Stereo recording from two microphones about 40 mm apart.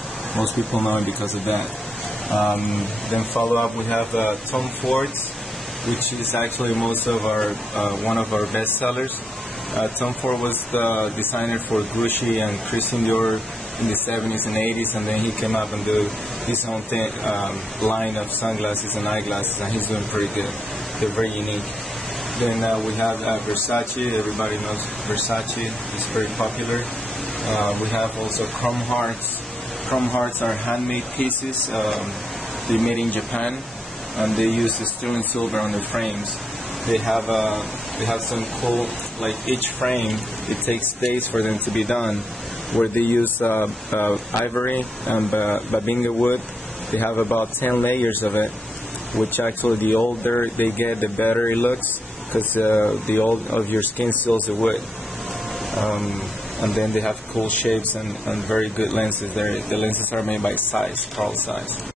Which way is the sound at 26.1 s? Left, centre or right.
Centre.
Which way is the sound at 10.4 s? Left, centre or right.
Left.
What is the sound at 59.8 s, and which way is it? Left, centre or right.
Speech, left.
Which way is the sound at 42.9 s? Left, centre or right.
Left.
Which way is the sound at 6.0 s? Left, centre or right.
Left.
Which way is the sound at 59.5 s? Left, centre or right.
Left.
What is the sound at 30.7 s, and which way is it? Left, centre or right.
Speech, left.